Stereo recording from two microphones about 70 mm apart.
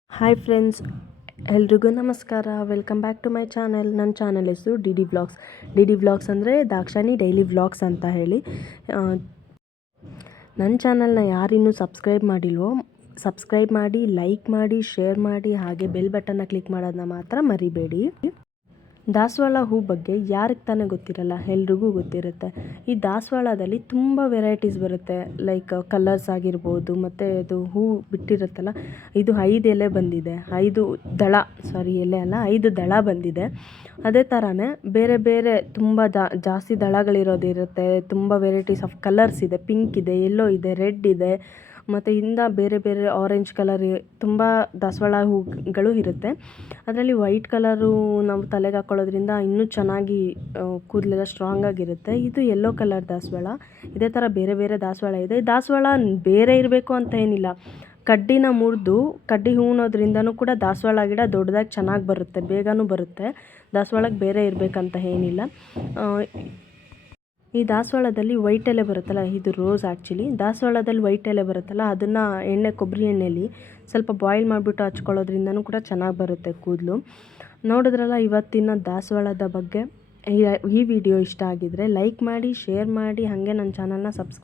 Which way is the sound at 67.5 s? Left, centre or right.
Left.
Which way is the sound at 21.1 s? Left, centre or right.
Left.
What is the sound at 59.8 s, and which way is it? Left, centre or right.
A woman's voice, left.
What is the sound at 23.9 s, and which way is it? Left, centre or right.
Speech, centre.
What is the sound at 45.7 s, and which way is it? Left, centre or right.
A woman's voice, left.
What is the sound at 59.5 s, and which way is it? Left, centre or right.
Speech, left.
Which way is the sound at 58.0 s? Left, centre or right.
Left.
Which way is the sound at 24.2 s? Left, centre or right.
Left.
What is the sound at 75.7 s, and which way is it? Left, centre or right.
A woman's voice, left.